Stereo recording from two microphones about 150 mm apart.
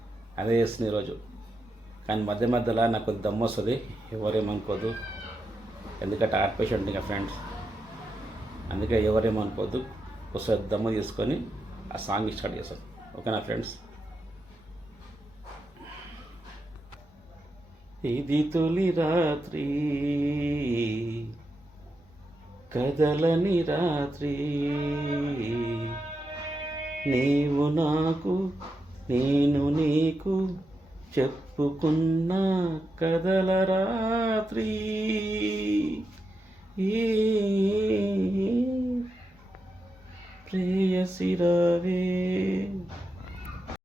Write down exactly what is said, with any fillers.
అదే చేస్తుంది ఈరోజు. కానీ మధ్య మధ్యలో నాకు కొద్ది దమ్ము వస్తుంది, ఎవరేమనుకోదు. ఎందుకంటే హార్ట్ పేషెంట్ ఇంకా ఫ్రెండ్స్, అందుకే ఎవరేమనుకోవద్దు. ఒకసారి దమ్ము తీసుకొని ఆ సాంగ్ స్టార్ట్ చేస్తాను. ఓకేనా ఫ్రెండ్స్? ఇది తొలి రాత్రి, కదలని రాత్రి, నీవు నాకు నేను నీకు చెప్పుకున్న కదల రాత్రి. ప్రేయసి రావే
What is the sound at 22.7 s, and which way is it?
Mantra, 15° right (ahead or behind).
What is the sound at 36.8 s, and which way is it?
Mantra, 15° right (ahead or behind).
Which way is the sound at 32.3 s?
15° right (ahead or behind).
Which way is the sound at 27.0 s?
15° right (ahead or behind).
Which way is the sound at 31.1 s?
15° right (ahead or behind).